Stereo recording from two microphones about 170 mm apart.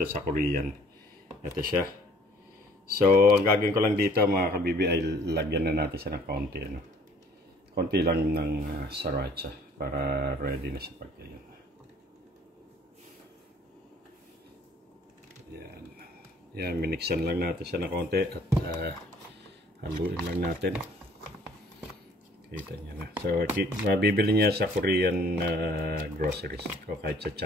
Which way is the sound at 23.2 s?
75° right (ahead or behind).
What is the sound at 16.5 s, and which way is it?
Speech, 65° right (ahead or behind).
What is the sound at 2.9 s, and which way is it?
Speech, 55° right (ahead or behind).